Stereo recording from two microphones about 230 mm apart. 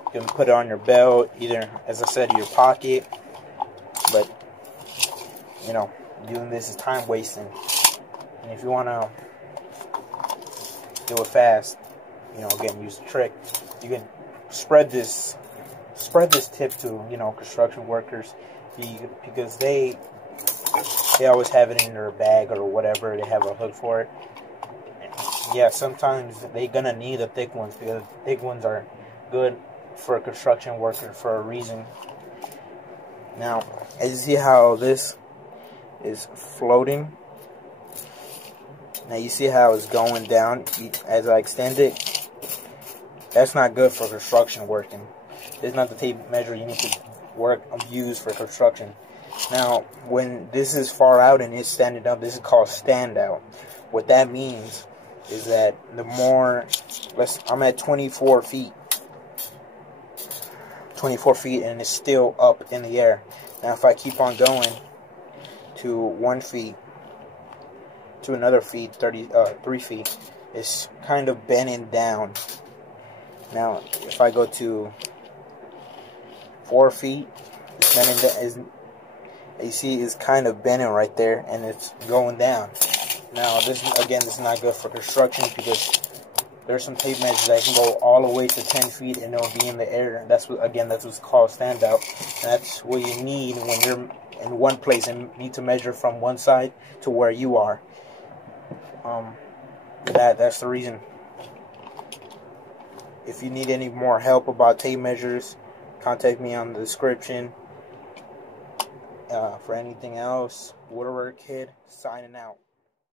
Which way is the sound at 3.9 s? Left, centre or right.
Centre.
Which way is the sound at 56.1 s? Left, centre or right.
Left.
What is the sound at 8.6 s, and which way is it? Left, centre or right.
Speech, centre.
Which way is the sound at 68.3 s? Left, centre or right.
Centre.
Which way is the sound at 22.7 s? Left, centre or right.
Centre.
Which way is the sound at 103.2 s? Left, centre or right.
Centre.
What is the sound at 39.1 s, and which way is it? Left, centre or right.
Speech, centre.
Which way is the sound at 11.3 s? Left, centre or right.
Centre.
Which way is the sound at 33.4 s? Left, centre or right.
Centre.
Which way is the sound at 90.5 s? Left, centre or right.
Centre.